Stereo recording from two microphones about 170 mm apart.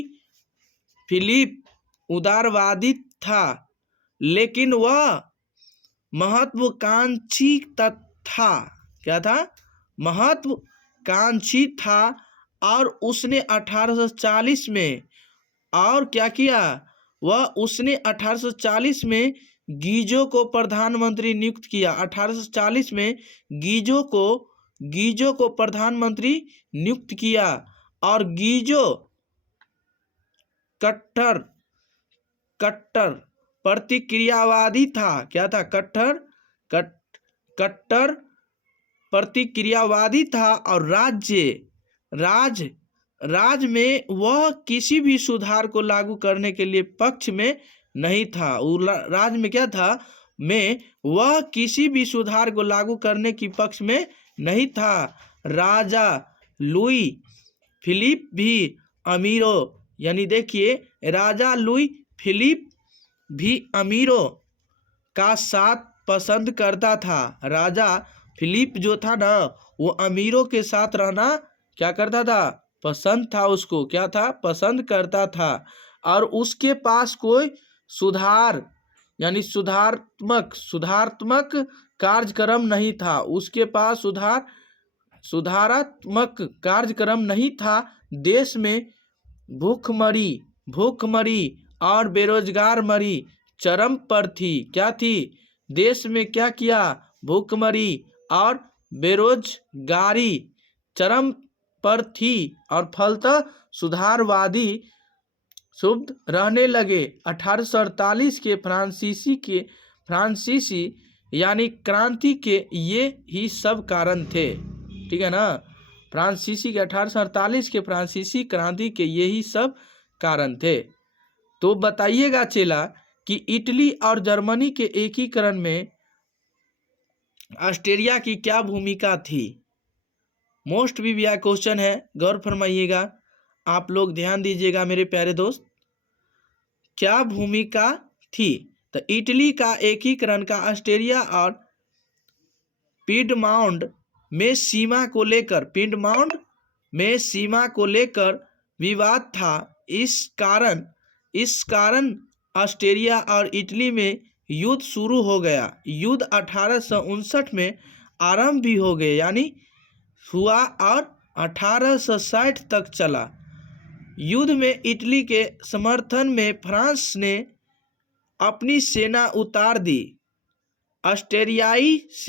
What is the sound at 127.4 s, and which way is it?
Speech, 45° left (ahead or behind).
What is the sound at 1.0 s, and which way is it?
Speech, 40° left (ahead or behind).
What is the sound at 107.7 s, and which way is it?
Speech, 25° left (ahead or behind).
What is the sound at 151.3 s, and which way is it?
Speech, 45° left (ahead or behind).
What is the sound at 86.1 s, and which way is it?
Speech, 30° left (ahead or behind).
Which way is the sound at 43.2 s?
50° left (ahead or behind).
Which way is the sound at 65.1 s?
50° left (ahead or behind).